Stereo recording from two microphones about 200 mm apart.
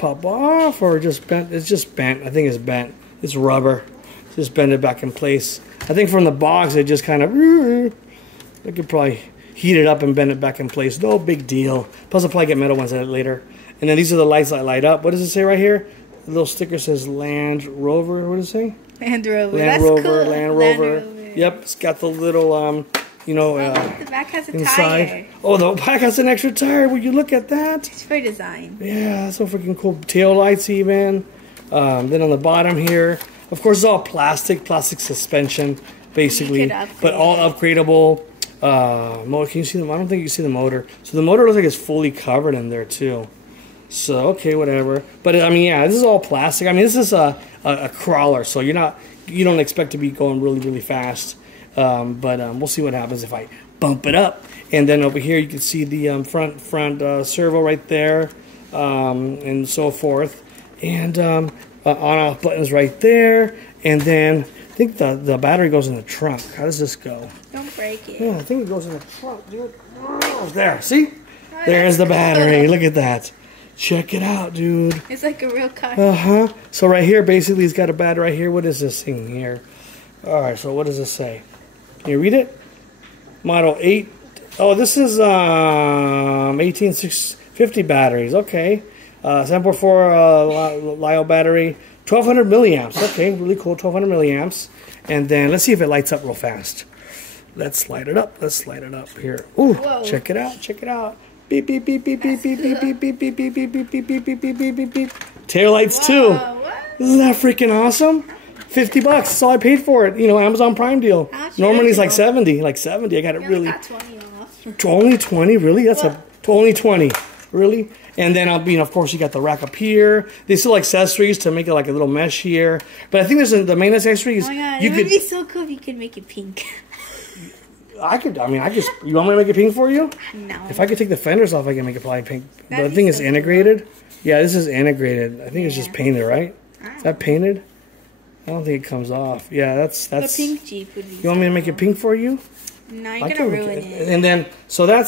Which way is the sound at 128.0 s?
30° left (ahead or behind).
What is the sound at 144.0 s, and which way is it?
Speech, 50° left (ahead or behind).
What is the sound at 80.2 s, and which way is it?
Speech, 35° left (ahead or behind).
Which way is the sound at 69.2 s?
35° left (ahead or behind).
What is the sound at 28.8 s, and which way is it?
Speech, 40° left (ahead or behind).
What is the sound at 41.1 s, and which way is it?
Speech, 30° left (ahead or behind).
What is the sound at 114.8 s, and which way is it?
Speech, 40° left (ahead or behind).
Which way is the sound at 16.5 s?
30° left (ahead or behind).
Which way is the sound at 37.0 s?
40° left (ahead or behind).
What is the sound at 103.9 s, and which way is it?
Speech, 35° left (ahead or behind).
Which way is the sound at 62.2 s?
40° left (ahead or behind).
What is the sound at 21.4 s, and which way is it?
Speech, 40° left (ahead or behind).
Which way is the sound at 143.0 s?
50° right (ahead or behind).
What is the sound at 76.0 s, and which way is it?
Speech, 45° left (ahead or behind).